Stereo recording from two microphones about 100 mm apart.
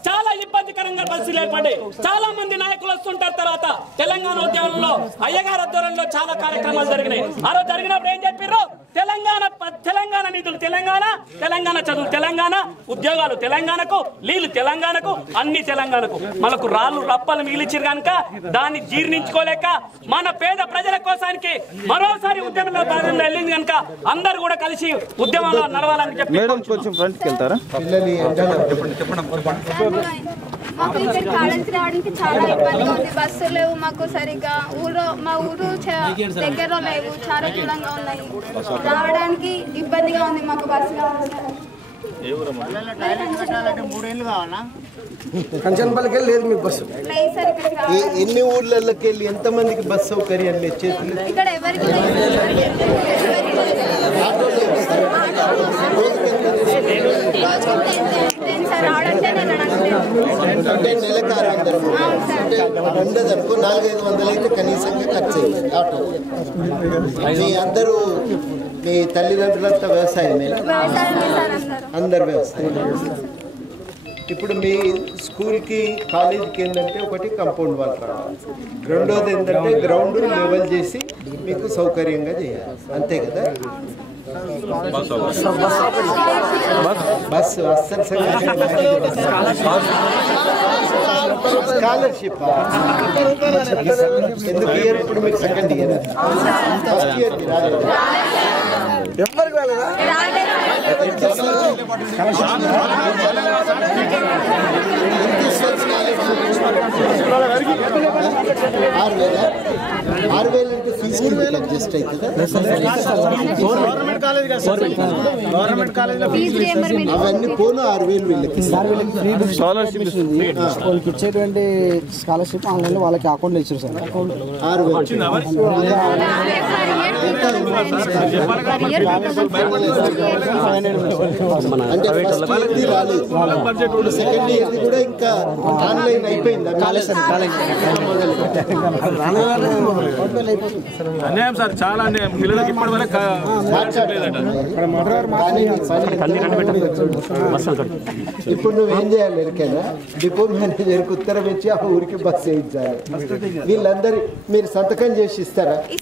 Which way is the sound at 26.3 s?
30° right (ahead or behind).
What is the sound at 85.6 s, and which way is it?
Speech, 30° left (ahead or behind).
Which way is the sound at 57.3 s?
50° right (ahead or behind).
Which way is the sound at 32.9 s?
15° right (ahead or behind).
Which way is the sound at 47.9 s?
35° right (ahead or behind).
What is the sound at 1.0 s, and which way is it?
A man's voice, 55° right (ahead or behind).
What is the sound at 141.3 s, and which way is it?
Speech, 20° left (ahead or behind).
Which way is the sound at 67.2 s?
50° right (ahead or behind).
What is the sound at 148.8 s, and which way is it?
Speech, 35° right (ahead or behind).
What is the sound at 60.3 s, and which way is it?
A man's voice, 30° right (ahead or behind).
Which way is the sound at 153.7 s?
35° right (ahead or behind).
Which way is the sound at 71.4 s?
30° left (ahead or behind).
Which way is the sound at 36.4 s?
5° right (ahead or behind).